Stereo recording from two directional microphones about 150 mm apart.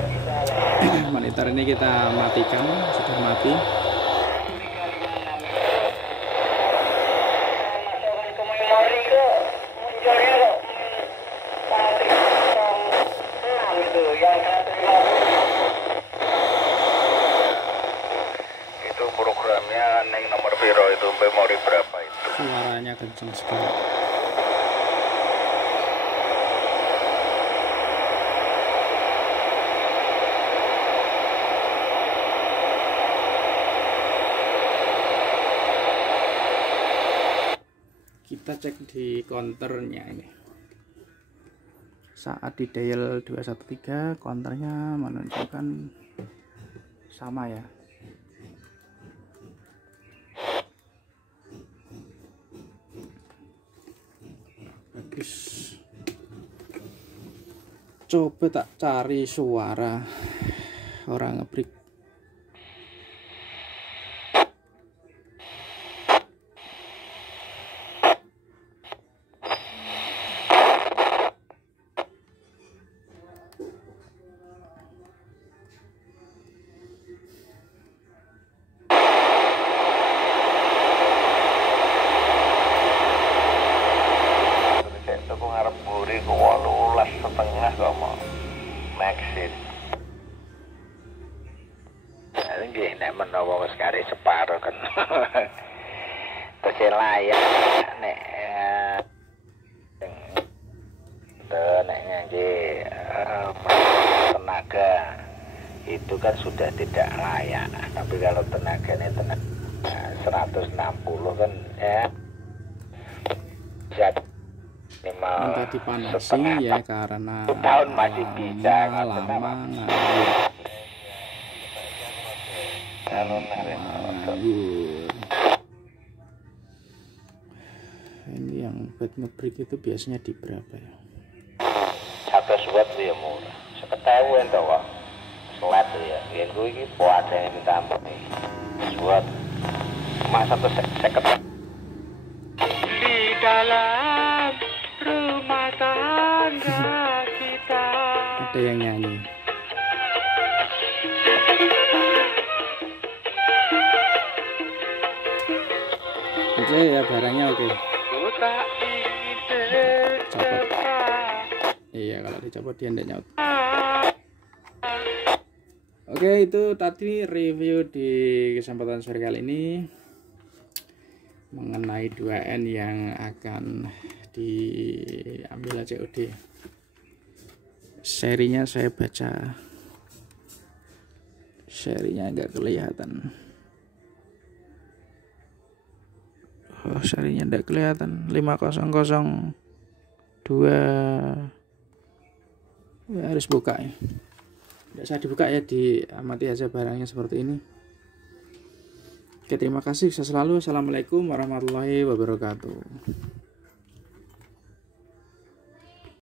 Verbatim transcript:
Monitor ini kita matikan, sudah mati. Itu programnya neng nomor piro itu, memori berapa itu? Suaranya kencang sekali. Kita cek di counternya ini. Saat di dial dua satu tiga, counternya menunjukkan sama ya. Bagus. Coba tak cari suara orang ngebreak. Setengah kok mau maxit. Nggih nek menawa wis kare separo kan. Terus layak nek nek nggih tenaga itu kan sudah tidak layak. Tapi kalau tenaganya tenaga seratus enam puluh kan ya bisa minta dipanasi ya karena tahun masih bisa lama nganggur. Ini yang buat ngebreak itu biasanya di berapa ya? Satu swab ya murah. Seketahuan tau wak selat ya. Yang gue ini buat yang minta ampun nih. Swab masa tuh seket di dalam rumah tangga kita. Ada yang nyanyi. Oke ya, barangnya oke. Copot. Iya, kalau dicopot dia tidak nyaut. Oke, itu tadi review di kesempatan sore kali ini mengenai dua N yang akan diambil C O D. Serinya saya baca, serinya agak kelihatan. Oh, serinya enggak kelihatan. Lima kosong kosong dua. Ya, harus buka ya. Tidak usah dibuka ya, diamati aja barangnya seperti ini. Oke, terima kasih. Saya selalu. Assalamualaikum warahmatullahi wabarakatuh.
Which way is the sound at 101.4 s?
25° right (ahead or behind).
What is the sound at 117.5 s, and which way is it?
Speech, centre (ahead or behind).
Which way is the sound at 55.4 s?
85° right.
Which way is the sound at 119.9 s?
Centre (ahead or behind).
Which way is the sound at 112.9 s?
5° left (ahead or behind).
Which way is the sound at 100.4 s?
10° right (ahead or behind).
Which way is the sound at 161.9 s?
40° right (ahead or behind).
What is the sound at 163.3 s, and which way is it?
Music, 10° left (ahead or behind).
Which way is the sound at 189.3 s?
35° right (ahead or behind).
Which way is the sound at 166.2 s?
35° right (ahead or behind).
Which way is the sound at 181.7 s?
30° right (ahead or behind).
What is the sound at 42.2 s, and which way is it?
Speech, 20° right (ahead or behind).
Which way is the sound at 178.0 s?
45° right (ahead or behind).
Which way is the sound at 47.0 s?
10° right (ahead or behind).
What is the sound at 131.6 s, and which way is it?
Radio, centre (ahead or behind).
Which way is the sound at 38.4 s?
55° right (ahead or behind).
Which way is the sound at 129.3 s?
35° right (ahead or behind).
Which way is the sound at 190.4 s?
55° right (ahead or behind).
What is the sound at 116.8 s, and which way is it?
Speech, 35° right (ahead or behind).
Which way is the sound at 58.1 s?
40° right (ahead or behind).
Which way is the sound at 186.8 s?
55° right (ahead or behind).